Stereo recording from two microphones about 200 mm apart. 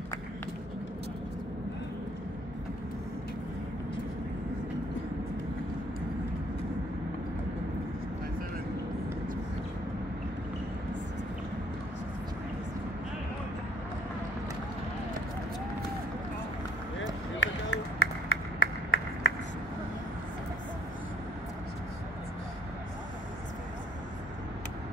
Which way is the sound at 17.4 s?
60° left (ahead or behind).